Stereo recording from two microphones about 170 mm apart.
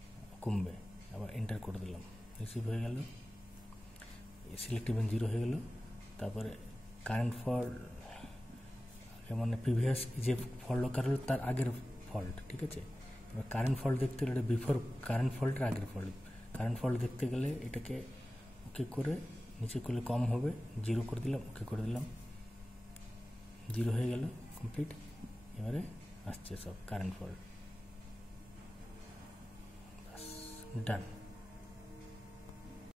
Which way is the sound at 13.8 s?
Centre (ahead or behind).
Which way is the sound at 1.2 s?
5° left (ahead or behind).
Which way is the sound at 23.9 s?
5° left (ahead or behind).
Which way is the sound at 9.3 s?
Centre (ahead or behind).